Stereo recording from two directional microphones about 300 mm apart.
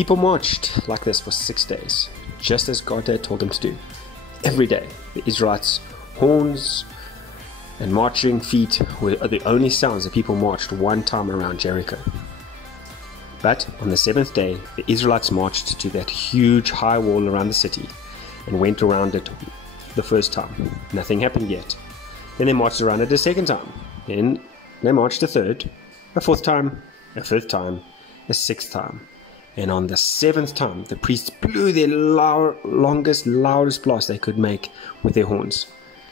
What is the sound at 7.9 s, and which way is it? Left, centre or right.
Speech, centre.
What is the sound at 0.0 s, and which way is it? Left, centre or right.
Speech, centre.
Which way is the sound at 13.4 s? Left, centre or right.
Centre.